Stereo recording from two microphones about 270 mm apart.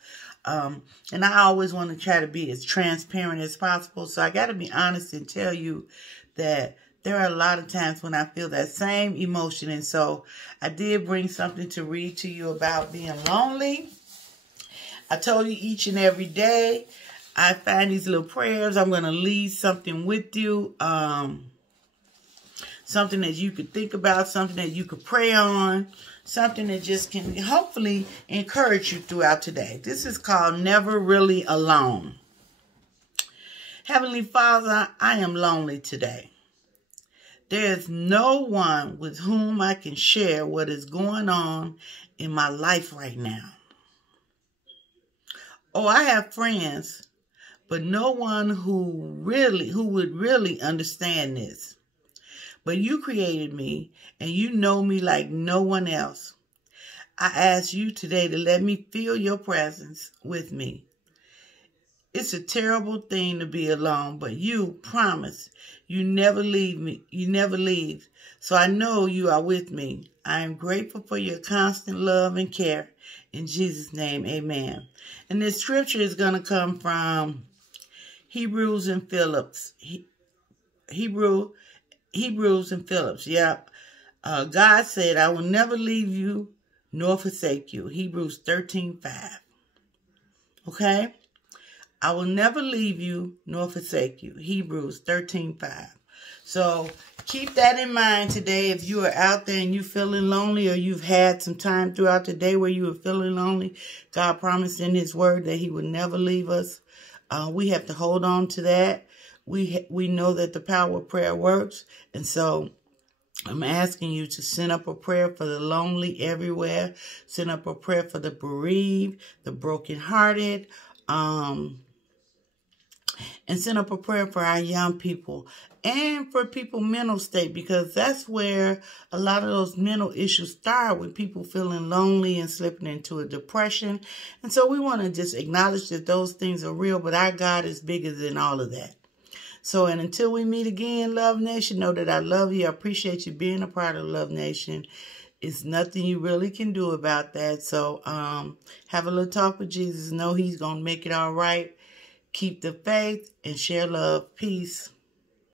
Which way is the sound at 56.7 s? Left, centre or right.
Centre.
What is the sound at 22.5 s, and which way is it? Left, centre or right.
Speech, centre.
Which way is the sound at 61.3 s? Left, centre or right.
Centre.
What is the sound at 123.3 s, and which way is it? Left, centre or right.
Speech, centre.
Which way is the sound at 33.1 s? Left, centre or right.
Centre.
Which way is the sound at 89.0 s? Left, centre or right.
Centre.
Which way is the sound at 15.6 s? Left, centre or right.
Right.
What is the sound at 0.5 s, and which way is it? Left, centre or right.
Speech, centre.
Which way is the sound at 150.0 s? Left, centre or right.
Centre.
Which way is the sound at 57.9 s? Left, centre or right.
Centre.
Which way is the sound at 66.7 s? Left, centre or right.
Centre.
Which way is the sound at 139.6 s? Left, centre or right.
Centre.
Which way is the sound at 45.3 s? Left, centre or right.
Centre.